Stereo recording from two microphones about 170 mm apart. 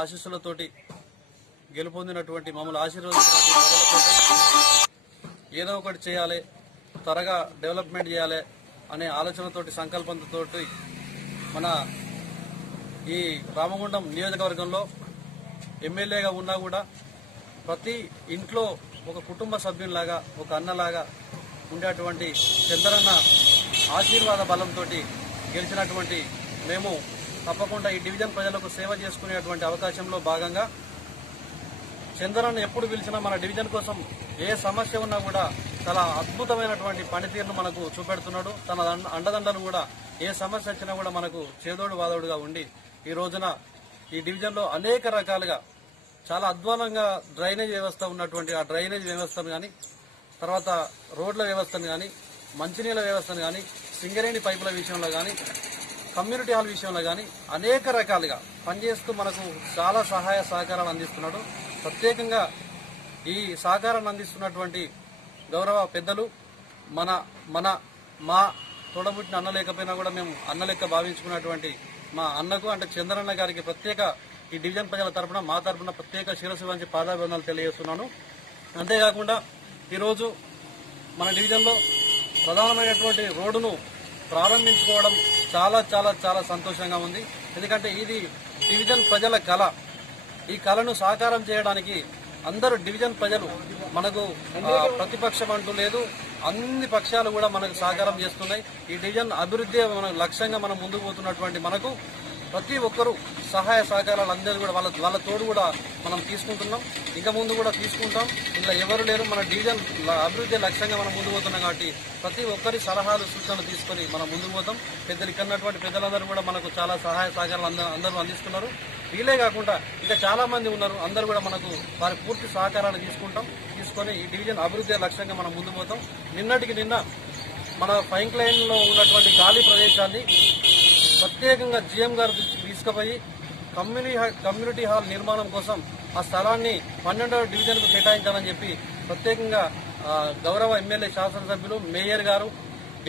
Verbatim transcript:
ఆశీస్సులతోటి గెలుపొందినటువంటి మమ్మల్ని ఆశీర్వదించినటువంటి ఏదో ఒకటి చేయాలి, త్వరగా డెవలప్మెంట్ చేయాలి అనే ఆలోచనతోటి సంకల్పంతో మన ఈ రామగుండం నియోజకవర్గంలో ఎమ్మెల్యేగా ఉన్నా కూడా ప్రతి ఇంట్లో ఒక కుటుంబ సభ్యునిలాగా, ఒక అన్నలాగా ఉండేటువంటి చంద్రన్న ఆశీర్వాద బలంతో గెలిచినటువంటి మేము తప్పకుండా ఈ డివిజన్ ప్రజలకు సేవ చేసుకునేటువంటి అవకాశంలో భాగంగా చంద్రన్న ఎప్పుడు పిలిచినా మన డివిజన్ కోసం ఏ సమస్య ఉన్నా కూడా చాలా అద్భుతమైనటువంటి పనితీరును మనకు చూపెడుతున్నాడు. తన అండదండలు కూడా ఏ సమస్య వచ్చినా కూడా మనకు చేదోడు వాదోడుగా ఉండి ఈ రోజున ఈ డివిజన్లో అనేక రకాలుగా చాలా అధ్వానంగా డ్రైనేజ్ వ్యవస్థ ఉన్నటువంటి ఆ డ్రైనేజ్ వ్యవస్థను కానీ, తర్వాత రోడ్ల వ్యవస్థను కానీ, మంచినీళ్ళ వ్యవస్థను కానీ, సింగరేణి పైపుల విషయంలో కానీ, కమ్యూనిటీ హాల్ విషయంలో కానీ అనేక రకాలుగా పనిచేస్తూ మనకు చాలా సహాయ సహకారాలు అందిస్తున్నాడు. ప్రత్యేకంగా ఈ సహకారాన్ని అందిస్తున్నటువంటి గౌరవ పెద్దలు మన మన మా తోడబుట్టిన అన్న లేకపోయినా కూడా మేము అన్న లెక్క భావించుకున్నటువంటి మా అన్నకు అంటే చంద్రన్న గారికి ప్రత్యేక ఈ డివిజన్ ప్రజల తరఫున మా తరఫున ప్రత్యేక శిరస్సు వంచి పాదాభివందనాలు తెలియజేస్తున్నాను. అంతేకాకుండా ఈరోజు మన డివిజన్లో ప్రధానమైనటువంటి రోడ్డును ప్రారంభించుకోవడం చాలా చాలా చాలా సంతోషంగా ఉంది. ఎందుకంటే ఇది డివిజన్ ప్రజల కళ. ఈ కళను సాకారం చేయడానికి అందరూ డివిజన్ ప్రజలు మనకు ప్రతిపక్షం అంటూ లేదు, అన్ని పక్షాలు కూడా మనకు సహకారం చేస్తున్నాయి. ఈ డివిజన్ అభివృద్ధి మన లక్ష్యంగా మనం ముందుకు పోతున్నటువంటి మనకు ప్రతి ఒక్కరూ సహాయ సహకారాలు అందరూ కూడా వాళ్ళ వాళ్ళ తోడు కూడా మనం తీసుకుంటున్నాం, ఇంకా ముందు కూడా తీసుకుంటాం. ఇలా ఎవరు లేరు, మన డివిజన్ అభివృద్ధి లక్ష్యంగా మనం ముందుకు పోతున్నాం కాబట్టి ప్రతి ఒక్కరి సలహాలు సూచనలు తీసుకొని మనం ముందుకు పోతాం. పెద్దలు ఇక్కడ ఉన్నటువంటి పెద్దలందరూ కూడా మనకు చాలా సహాయ సహకారాలు అందరూ అందిస్తున్నారు. వీలే కాకుండా ఇంకా చాలా మంది ఉన్నారు, అందరూ కూడా మనకు వారి పూర్తి సహకారాలు తీసుకుంటాం. తీసుకొని ఈ డివిజన్ అభివృద్ధి లక్ష్యంగా మనం ముందుకు పోతాం. నిన్నటికి నిన్న మన పైంక్ లైన్లో ఉన్నటువంటి ఖాళీ ప్రదేశాన్ని ప్రత్యేకంగా జీఎం గారు తీసుకుపోయి కమ్యూనిటీ కమ్యూనిటీ హాల్ నిర్మాణం కోసం ఆ స్థలాన్ని పన్నెండవ డివిజన్కు కేటాయించాలని చెప్పి ప్రత్యేకంగా గౌరవ ఎమ్మెల్యే శాసనసభ్యులు మేయర్ గారు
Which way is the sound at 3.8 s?
55° left (ahead or behind).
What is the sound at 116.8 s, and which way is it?
Speech, centre (ahead or behind).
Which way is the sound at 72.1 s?
5° right (ahead or behind).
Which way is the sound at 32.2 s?
5° right (ahead or behind).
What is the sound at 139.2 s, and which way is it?
Speech, 10° right (ahead or behind).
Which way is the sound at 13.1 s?
5° right (ahead or behind).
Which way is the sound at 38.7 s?
5° right (ahead or behind).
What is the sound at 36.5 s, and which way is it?
Speech, 5° right (ahead or behind).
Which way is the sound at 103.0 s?
Centre (ahead or behind).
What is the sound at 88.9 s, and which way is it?
Speech, 5° right (ahead or behind).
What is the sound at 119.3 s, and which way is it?
Speech, 10° right (ahead or behind).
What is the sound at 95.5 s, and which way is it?
Speech, centre (ahead or behind).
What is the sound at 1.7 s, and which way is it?
A man's voice, centre (ahead or behind).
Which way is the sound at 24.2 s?
Centre (ahead or behind).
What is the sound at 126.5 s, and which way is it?
Speech, 5° right (ahead or behind).